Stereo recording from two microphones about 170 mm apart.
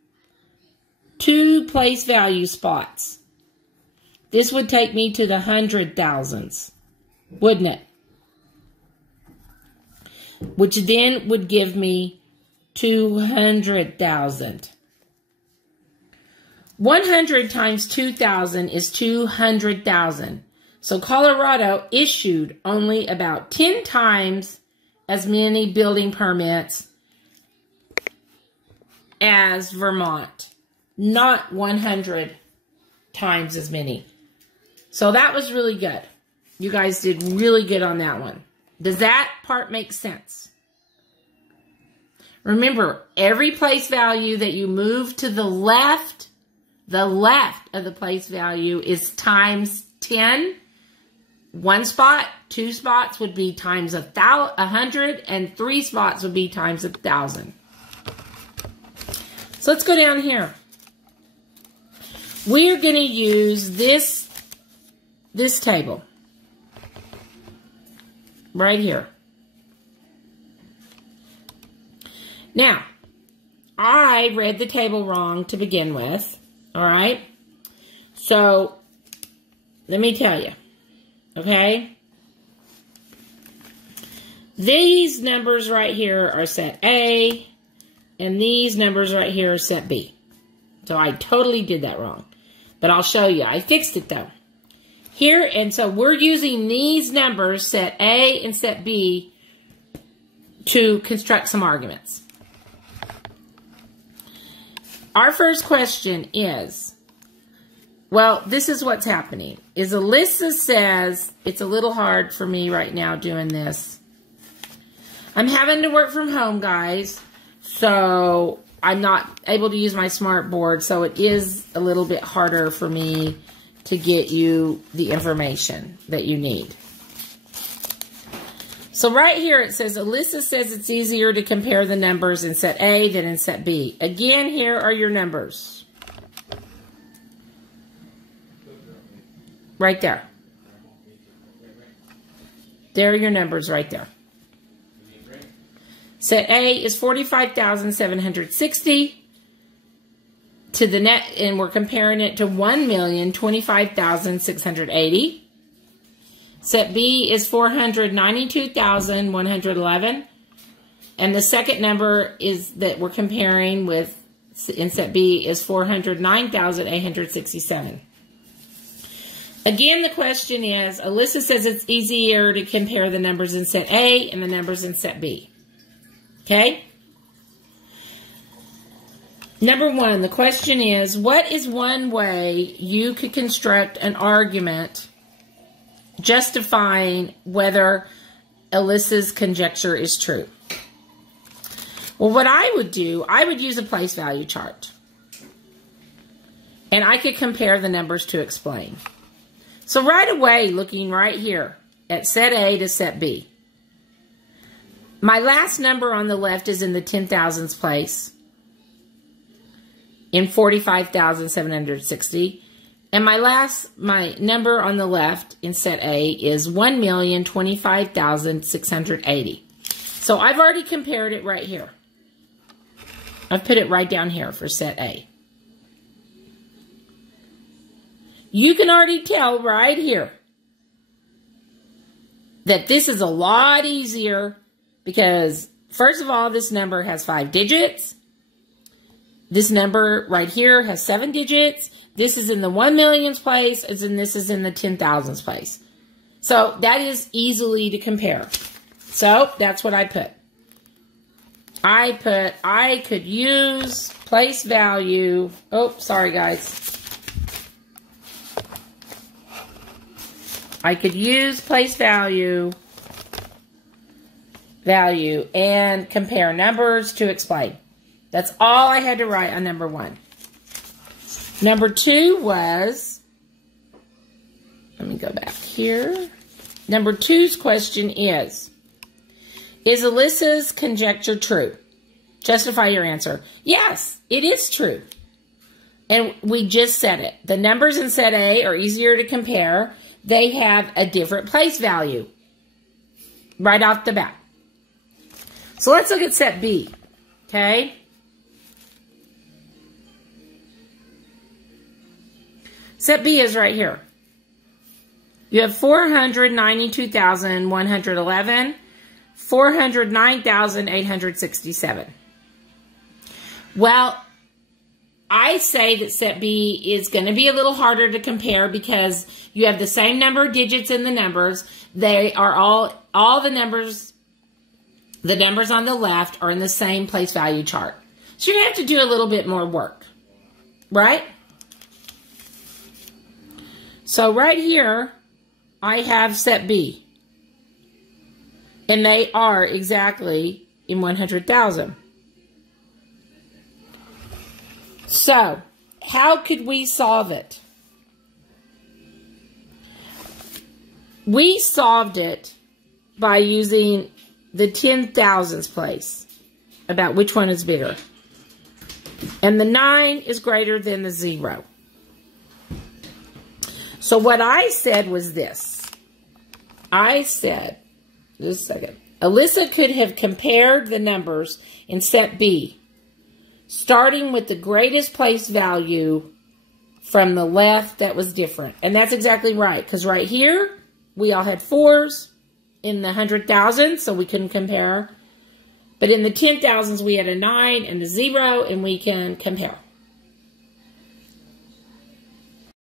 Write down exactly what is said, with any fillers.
two place value spots. This would take me to the hundred thousands, wouldn't it? Which then would give me two hundred thousand. one hundred times two thousand is two hundred thousand. So Colorado issued only about ten times as many building permits as Vermont. Not one hundred times as many. So that was really good. You guys did really good on that one. Does that part make sense? Remember, every place value that you move to the left, the left of the place value is times ten. One spot, two spots would be times a thousand, a hundred, and three spots would be times a thousand. So let's go down here. We're going to use this, this table right here. Now, I read the table wrong to begin with, all right? So, let me tell you, okay? These numbers right here are set A, and these numbers right here are set B. So, I totally did that wrong. But I'll show you. I fixed it, though. Here, and so we're using these numbers, set A and set B, to construct some arguments. Our first question is, well, this is what's happening. Is Alyssa says, it's a little hard for me right now doing this. I'm having to work from home, guys. So I'm not able to use my smart board. So it is a little bit harder for me to get you the information that you need. So right here it says, Alyssa says it's easier to compare the numbers in set A than in set B. Again, here are your numbers. Right there. There are your numbers right there. Set A is forty-five thousand seven hundred sixty to the net, and we're comparing it to one million twenty-five thousand six hundred eighty. Set B is four hundred ninety-two thousand one hundred eleven. And the second number is that we're comparing with in set B is four hundred nine thousand eight hundred sixty-seven. Again, the question is, Alyssa says it's easier to compare the numbers in set A and the numbers in set B. Okay? Number one, the question is, what is one way you could construct an argument justifying whether Alyssa's conjecture is true? Well, what I would do, I would use a place value chart. And I could compare the numbers to explain. So right away, looking right here at set A to set B. My last number on the left is in the ten thousandths place in forty-five thousand seven hundred sixty. And my last, my number on the left in set A is one million twenty-five thousand six hundred eighty. So I've already compared it right here. I've put it right down here for set A. You can already tell right here that this is a lot easier because, first of all, this number has five digits. This number right here has seven digits. This is in the one millionths place, and this is in the ten thousandths place. So that is easily to compare. So that's what I put. I put, I could use place value. Oh, sorry, guys. I could use place value, value, and compare numbers to explain. That's all I had to write on number one. Number two was, let me go back here. Number two's question is, is Alyssa's conjecture true? Justify your answer. Yes, it is true. And we just said it. The numbers in set A are easier to compare. They have a different place value right off the bat. So let's look at set B, okay? Set B is right here. You have four hundred ninety-two thousand one hundred eleven, four hundred nine thousand eight hundred sixty-seven. Well, I say that set B is going to be a little harder to compare because you have the same number of digits in the numbers. They are all, all the numbers, the numbers on the left are in the same place value chart. So you're going to have to do a little bit more work, right? So right here, I have set B. And they are exactly in one hundred thousand. So, how could we solve it? We solved it by using the ten thousandths place, about which one is bigger. And the nine is greater than the zero. So what I said was this. I said, just a second, Alyssa could have compared the numbers in set B, starting with the greatest place value from the left that was different. And that's exactly right, because right here, we all had fours in the one hundred thousand, so we couldn't compare. But in the ten thousands, we had a nine and a zero, and we can compare.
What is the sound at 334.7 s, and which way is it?
A woman's voice, 25° left (ahead or behind).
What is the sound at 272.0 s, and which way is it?
A woman's voice, 25° left (ahead or behind).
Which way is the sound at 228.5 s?
30° left (ahead or behind).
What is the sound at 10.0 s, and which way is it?
Speech, 35° left (ahead or behind).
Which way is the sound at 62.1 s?
30° left (ahead or behind).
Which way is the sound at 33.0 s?
40° left (ahead or behind).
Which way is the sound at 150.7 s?
25° left (ahead or behind).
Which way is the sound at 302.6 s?
20° left (ahead or behind).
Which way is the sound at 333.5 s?
25° left (ahead or behind).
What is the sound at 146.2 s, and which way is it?
Speech, 30° left (ahead or behind).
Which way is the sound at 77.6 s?
35° left (ahead or behind).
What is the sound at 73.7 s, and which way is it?
A woman's voice, 30° left (ahead or behind).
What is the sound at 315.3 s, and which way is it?
A woman's voice, 30° left (ahead or behind).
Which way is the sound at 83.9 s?
40° left (ahead or behind).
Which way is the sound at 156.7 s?
35° left (ahead or behind).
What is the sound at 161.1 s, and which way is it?
Speech, 30° left (ahead or behind).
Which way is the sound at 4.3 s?
35° left (ahead or behind).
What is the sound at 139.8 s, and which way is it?
Speech, 20° left (ahead or behind).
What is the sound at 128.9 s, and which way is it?
A woman's voice, 25° left (ahead or behind).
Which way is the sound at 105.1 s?
25° left (ahead or behind).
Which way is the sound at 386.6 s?
40° left (ahead or behind).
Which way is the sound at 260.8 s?
10° left (ahead or behind).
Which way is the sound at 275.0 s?
20° left (ahead or behind).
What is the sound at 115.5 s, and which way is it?
A woman's voice, 25° left (ahead or behind).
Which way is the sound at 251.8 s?
25° left (ahead or behind).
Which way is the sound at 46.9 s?
25° left (ahead or behind).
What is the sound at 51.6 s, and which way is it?
Speech, 25° left (ahead or behind).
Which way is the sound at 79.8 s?
35° left (ahead or behind).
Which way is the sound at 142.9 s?
25° left (ahead or behind).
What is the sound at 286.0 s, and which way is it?
Speech, 20° left (ahead or behind).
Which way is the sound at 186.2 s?
25° left (ahead or behind).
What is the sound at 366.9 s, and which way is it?
A woman's voice, 25° left (ahead or behind).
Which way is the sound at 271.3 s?
30° left (ahead or behind).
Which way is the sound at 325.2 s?
35° left (ahead or behind).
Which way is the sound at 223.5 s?
25° left (ahead or behind).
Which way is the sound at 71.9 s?
30° left (ahead or behind).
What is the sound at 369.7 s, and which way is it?
Speech, 25° left (ahead or behind).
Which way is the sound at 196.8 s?
30° left (ahead or behind).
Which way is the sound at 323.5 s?
30° left (ahead or behind).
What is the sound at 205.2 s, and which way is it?
A woman's voice, 25° left (ahead or behind).